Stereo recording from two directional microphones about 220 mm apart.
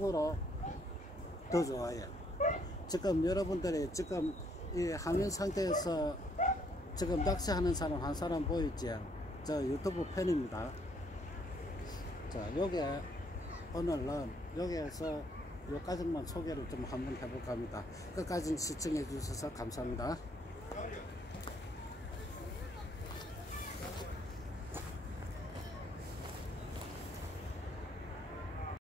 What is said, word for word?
으로 더 좋아요. 지금 여러분들이 지금 이 화면 상태에서 지금 낚시하는 사람 한 사람 보이죠? 저 유튜브 팬입니다. 자, 요게 오늘은 여기에서 요까지만 소개를 좀 한번 해볼까 합니다. 끝까지 시청해 주셔서 감사합니다.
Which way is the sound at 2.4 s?
30° left (ahead or behind).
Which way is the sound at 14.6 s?
15° left (ahead or behind).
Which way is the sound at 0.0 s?
15° left (ahead or behind).